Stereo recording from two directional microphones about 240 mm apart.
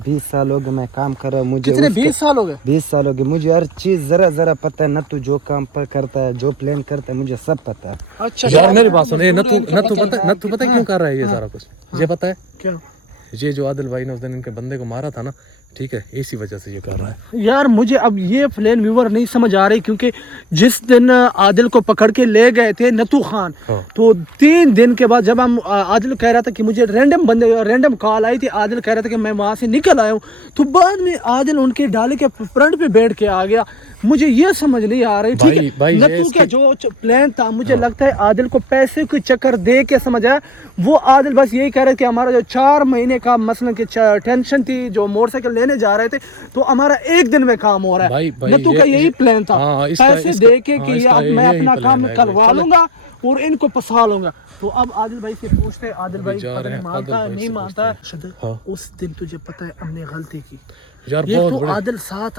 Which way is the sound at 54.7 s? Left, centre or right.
Centre.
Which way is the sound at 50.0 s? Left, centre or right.
Left.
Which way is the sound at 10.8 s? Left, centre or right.
Centre.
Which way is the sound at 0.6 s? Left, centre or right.
Right.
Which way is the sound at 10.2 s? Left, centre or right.
Right.